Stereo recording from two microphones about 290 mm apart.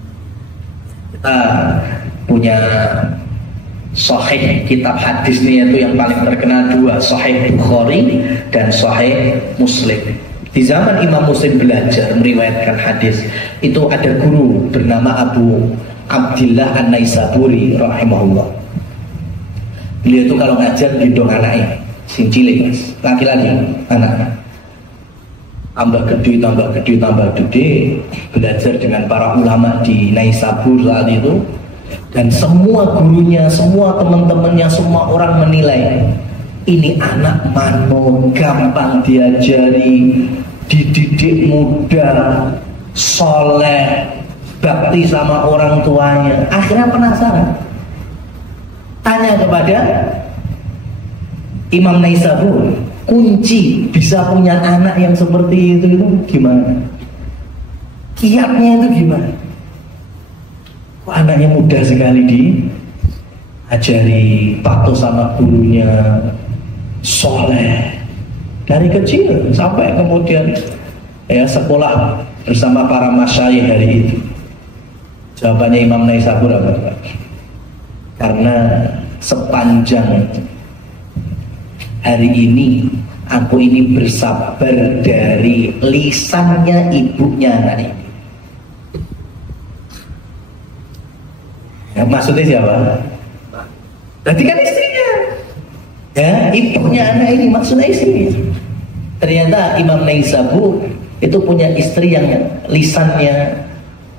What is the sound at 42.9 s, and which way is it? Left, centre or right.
A man's voice, left.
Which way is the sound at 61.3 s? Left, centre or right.
Left.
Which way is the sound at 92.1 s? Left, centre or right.
Left.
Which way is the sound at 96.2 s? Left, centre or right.
Left.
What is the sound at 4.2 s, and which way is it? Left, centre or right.
A man's voice, left.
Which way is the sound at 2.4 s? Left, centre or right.
Left.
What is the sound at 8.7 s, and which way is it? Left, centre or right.
A man's voice, left.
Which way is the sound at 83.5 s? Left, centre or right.
Left.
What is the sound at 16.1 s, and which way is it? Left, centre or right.
A man's voice, left.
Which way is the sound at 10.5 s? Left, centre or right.
Left.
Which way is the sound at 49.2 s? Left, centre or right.
Left.